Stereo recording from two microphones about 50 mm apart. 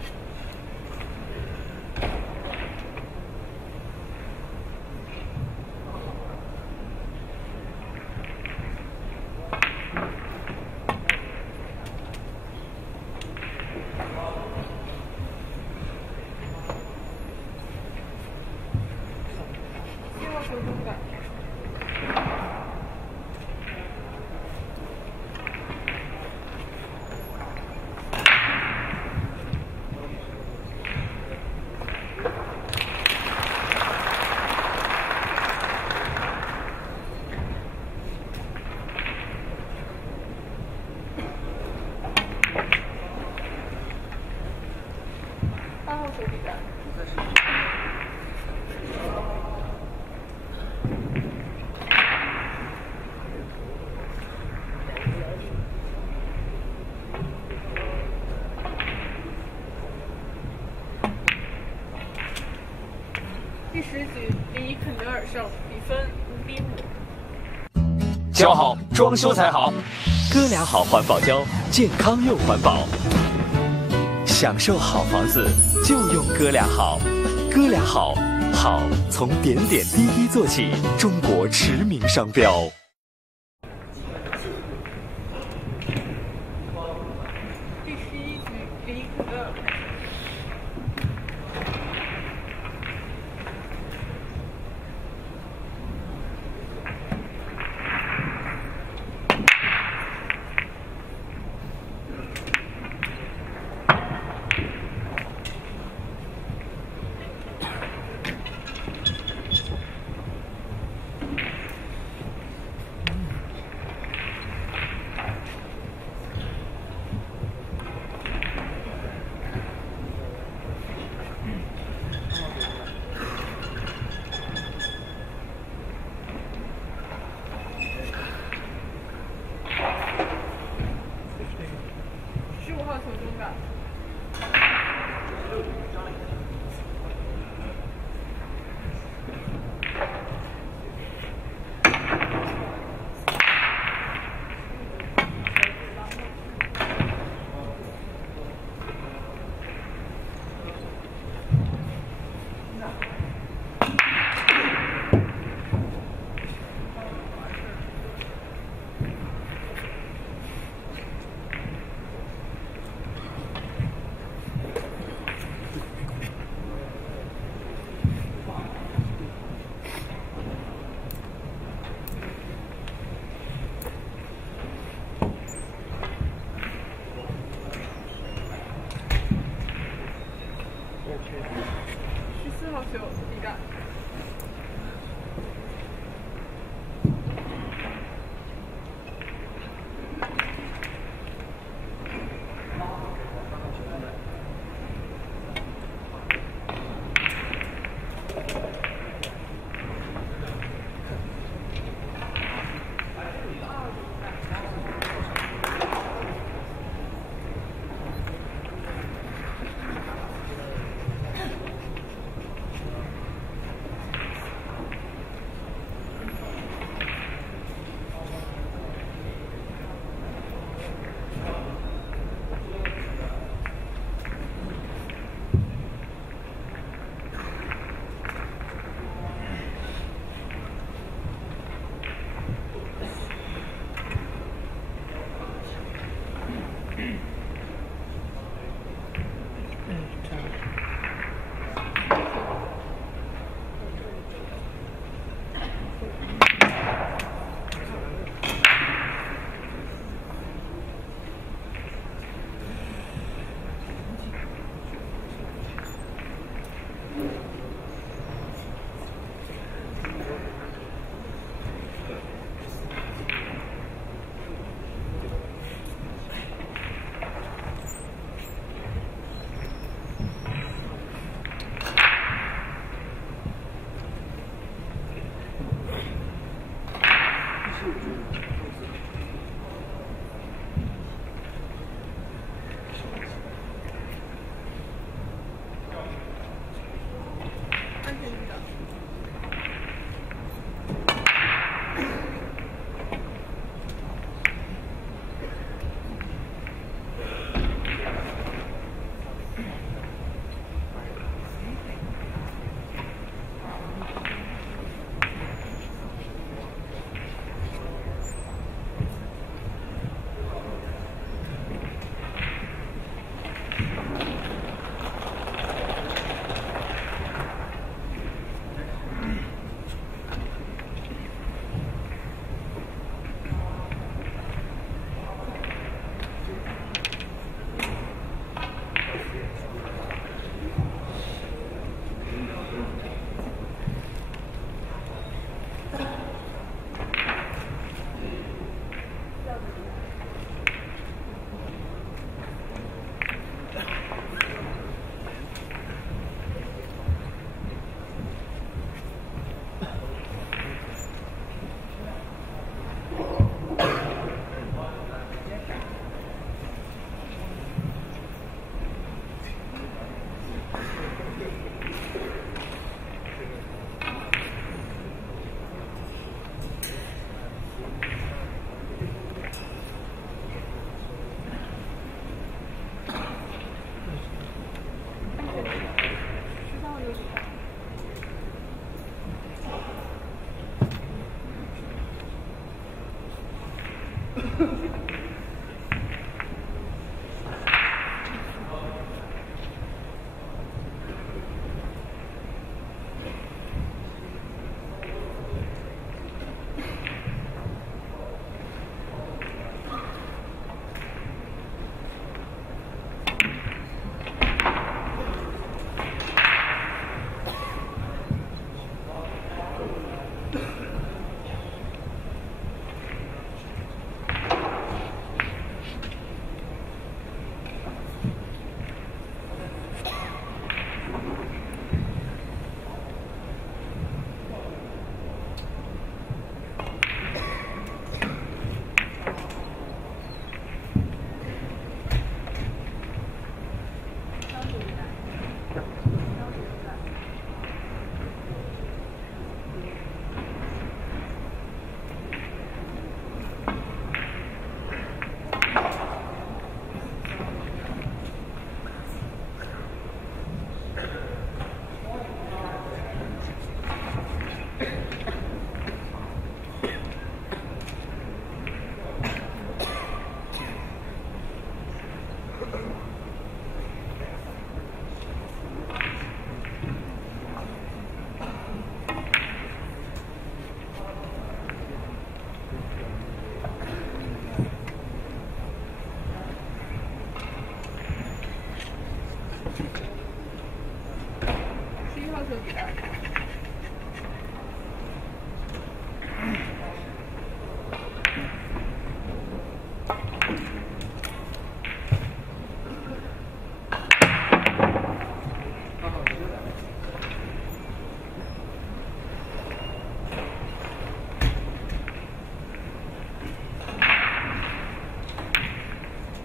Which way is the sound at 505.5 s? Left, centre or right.
Right.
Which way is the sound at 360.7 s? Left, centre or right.
Right.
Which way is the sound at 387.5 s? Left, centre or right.
Right.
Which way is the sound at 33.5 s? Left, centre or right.
Right.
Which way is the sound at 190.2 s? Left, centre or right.
Right.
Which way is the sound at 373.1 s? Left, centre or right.
Right.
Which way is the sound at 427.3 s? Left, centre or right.
Left.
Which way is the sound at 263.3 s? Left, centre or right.
Right.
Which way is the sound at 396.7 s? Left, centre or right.
Left.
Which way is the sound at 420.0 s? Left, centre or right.
Left.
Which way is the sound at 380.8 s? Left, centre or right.
Right.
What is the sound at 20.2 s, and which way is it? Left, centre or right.
Vehicle, left.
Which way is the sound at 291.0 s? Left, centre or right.
Right.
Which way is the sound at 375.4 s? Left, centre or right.
Right.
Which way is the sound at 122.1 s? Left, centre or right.
Right.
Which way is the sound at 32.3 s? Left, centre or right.
Centre.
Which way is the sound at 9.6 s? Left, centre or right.
Centre.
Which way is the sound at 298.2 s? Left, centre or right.
Right.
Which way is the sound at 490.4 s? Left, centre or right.
Right.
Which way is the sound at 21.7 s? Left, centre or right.
Right.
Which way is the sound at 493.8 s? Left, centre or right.
Centre.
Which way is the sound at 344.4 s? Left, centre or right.
Right.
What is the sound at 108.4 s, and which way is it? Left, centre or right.
Train, right.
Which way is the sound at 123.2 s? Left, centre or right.
Right.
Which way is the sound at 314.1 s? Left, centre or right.
Right.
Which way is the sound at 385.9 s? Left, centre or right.
Left.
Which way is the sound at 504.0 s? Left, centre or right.
Right.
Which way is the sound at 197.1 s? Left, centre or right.
Right.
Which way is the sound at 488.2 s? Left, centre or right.
Centre.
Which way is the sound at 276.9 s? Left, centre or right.
Right.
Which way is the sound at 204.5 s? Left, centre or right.
Right.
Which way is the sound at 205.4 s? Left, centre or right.
Left.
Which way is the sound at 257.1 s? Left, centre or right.
Right.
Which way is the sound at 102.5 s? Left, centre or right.
Centre.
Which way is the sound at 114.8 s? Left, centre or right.
Right.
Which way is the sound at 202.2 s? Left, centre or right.
Right.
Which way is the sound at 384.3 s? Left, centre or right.
Centre.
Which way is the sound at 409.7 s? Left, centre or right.
Right.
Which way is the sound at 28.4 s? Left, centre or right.
Right.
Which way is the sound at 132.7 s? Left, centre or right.
Centre.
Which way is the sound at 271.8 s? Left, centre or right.
Right.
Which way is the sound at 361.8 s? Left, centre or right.
Left.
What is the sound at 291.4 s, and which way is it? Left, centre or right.
Whip, right.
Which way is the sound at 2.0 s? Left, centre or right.
Right.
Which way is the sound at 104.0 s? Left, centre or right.
Centre.